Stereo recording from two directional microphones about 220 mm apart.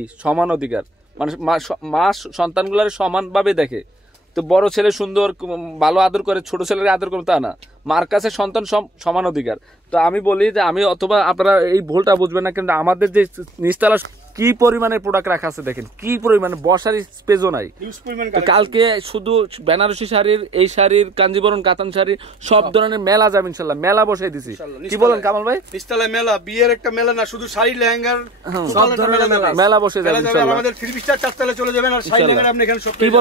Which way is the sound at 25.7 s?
Centre (ahead or behind).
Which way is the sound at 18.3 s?
25° right (ahead or behind).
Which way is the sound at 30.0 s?
5° left (ahead or behind).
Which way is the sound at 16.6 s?
15° right (ahead or behind).